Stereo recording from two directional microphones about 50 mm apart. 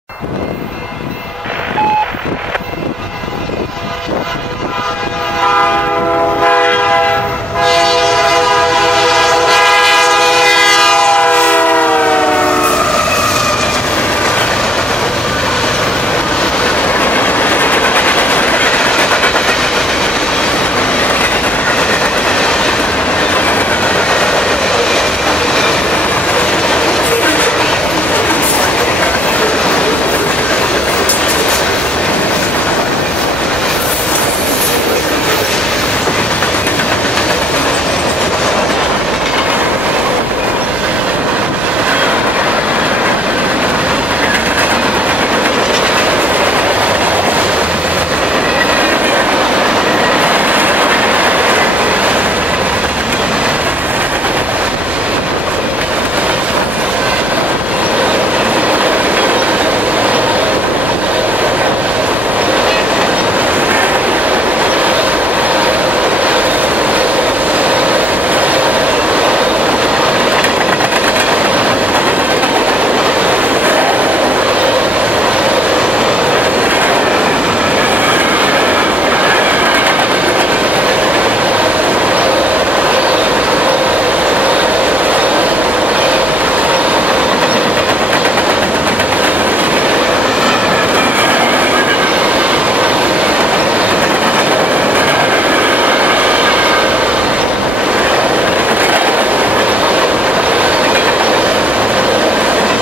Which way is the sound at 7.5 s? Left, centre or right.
Centre.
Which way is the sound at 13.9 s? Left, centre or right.
Left.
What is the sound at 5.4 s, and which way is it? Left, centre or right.
Train, left.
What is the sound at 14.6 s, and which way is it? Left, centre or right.
Vehicle, centre.